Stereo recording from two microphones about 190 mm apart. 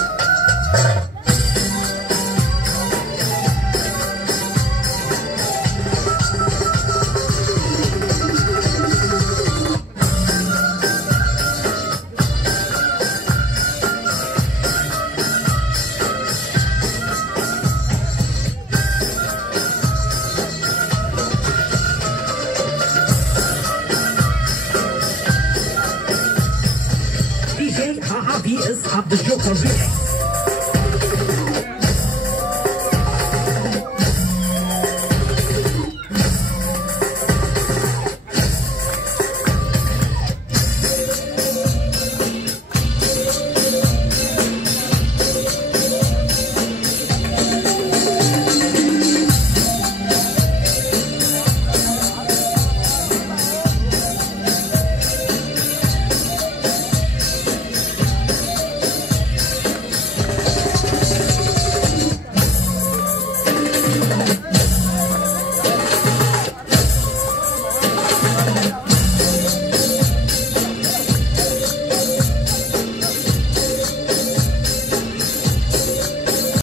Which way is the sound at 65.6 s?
35° left (ahead or behind).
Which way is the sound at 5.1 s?
45° left (ahead or behind).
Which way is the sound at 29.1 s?
45° left (ahead or behind).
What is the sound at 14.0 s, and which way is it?
Music, 45° left (ahead or behind).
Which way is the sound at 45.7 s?
35° left (ahead or behind).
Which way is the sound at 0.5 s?
45° left (ahead or behind).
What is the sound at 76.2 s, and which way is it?
Music, 35° left (ahead or behind).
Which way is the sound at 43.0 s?
35° left (ahead or behind).